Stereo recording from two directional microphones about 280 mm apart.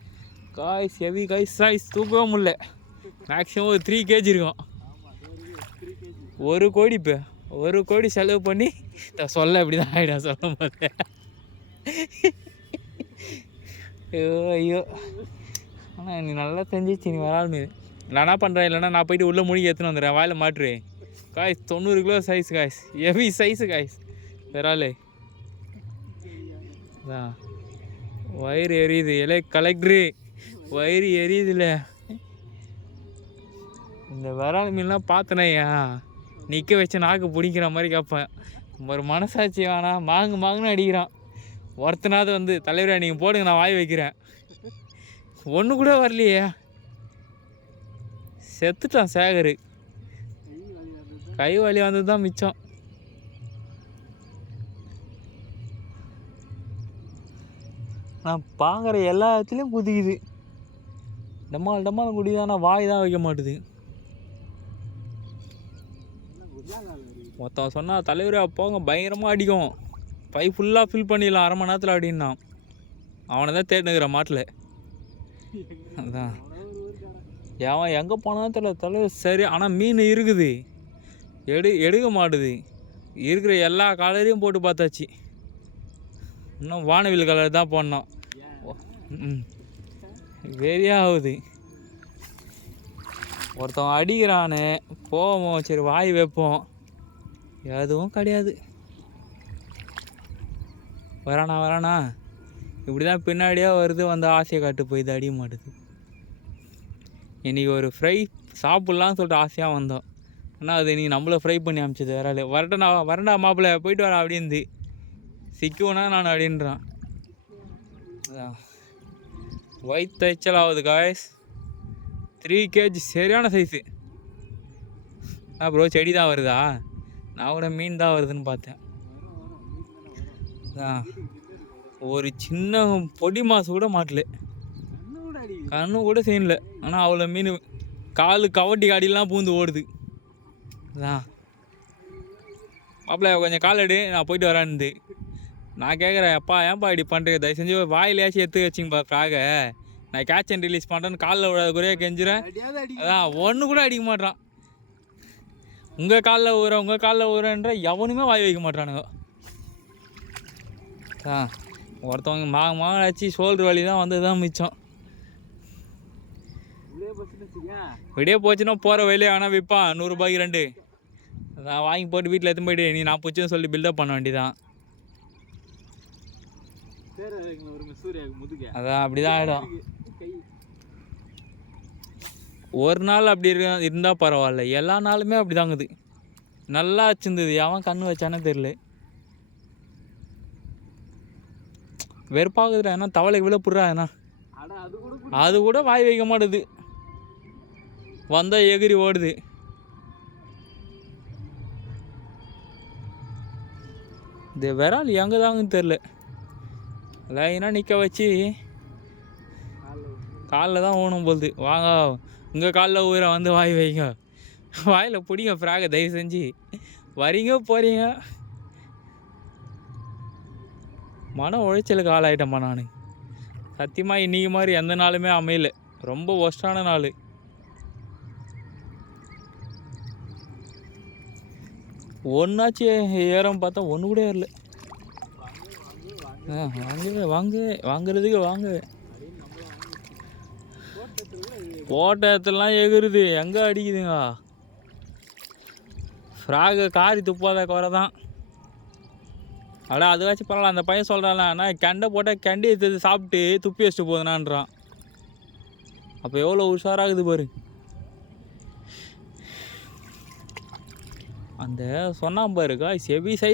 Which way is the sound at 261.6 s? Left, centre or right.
Left.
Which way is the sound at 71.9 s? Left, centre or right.
Left.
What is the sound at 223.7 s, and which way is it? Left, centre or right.
Speech, left.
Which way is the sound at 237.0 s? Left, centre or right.
Centre.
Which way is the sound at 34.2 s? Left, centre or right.
Centre.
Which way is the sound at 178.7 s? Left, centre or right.
Left.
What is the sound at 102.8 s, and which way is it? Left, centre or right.
Speech, left.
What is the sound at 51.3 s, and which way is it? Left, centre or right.
Speech, left.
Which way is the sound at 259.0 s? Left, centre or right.
Centre.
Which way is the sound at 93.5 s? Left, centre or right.
Centre.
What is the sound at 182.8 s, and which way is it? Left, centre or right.
Speech, left.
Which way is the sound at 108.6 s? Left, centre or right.
Left.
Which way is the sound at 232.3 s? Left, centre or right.
Centre.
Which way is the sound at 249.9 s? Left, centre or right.
Centre.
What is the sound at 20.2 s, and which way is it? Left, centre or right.
Speech, left.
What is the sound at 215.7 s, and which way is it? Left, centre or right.
Speech, left.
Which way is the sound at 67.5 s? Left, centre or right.
Left.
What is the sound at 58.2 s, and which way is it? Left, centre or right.
Speech, centre.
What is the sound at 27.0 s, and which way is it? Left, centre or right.
Music, left.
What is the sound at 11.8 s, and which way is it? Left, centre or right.
Honk, left.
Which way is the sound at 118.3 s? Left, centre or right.
Left.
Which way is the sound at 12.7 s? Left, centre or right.
Left.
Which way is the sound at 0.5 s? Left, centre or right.
Centre.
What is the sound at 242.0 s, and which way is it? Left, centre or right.
Speech, centre.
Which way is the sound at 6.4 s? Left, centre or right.
Left.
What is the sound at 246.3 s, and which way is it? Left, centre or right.
Speech, centre.